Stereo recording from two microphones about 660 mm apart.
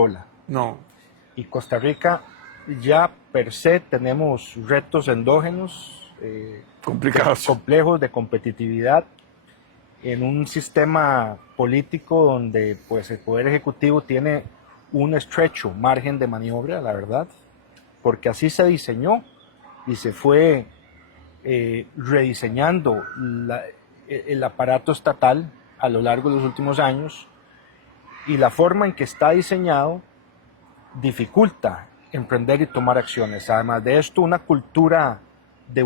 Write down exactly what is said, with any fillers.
No. Y Costa Rica ya per se tenemos retos endógenos eh, complicados, complejos de competitividad en un sistema político donde pues el Poder Ejecutivo tiene un estrecho margen de maniobra, la verdad, porque así se diseñó y se fue eh, rediseñando la, el aparato estatal a lo largo de los últimos años, y la forma en que está diseñado dificulta emprender y tomar acciones. Además de esto, una cultura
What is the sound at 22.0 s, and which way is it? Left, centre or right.
Speech, left.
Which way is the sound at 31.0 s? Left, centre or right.
Left.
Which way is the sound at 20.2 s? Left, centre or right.
Left.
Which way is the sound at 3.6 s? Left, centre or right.
Left.